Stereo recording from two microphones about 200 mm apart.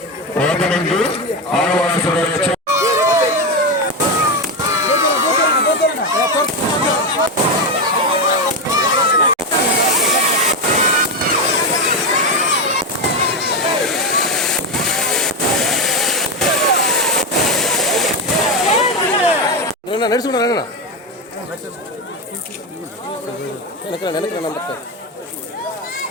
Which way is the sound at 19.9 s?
20° left (ahead or behind).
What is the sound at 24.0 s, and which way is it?
Speech, 20° left (ahead or behind).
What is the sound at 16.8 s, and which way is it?
Waterfall, centre (ahead or behind).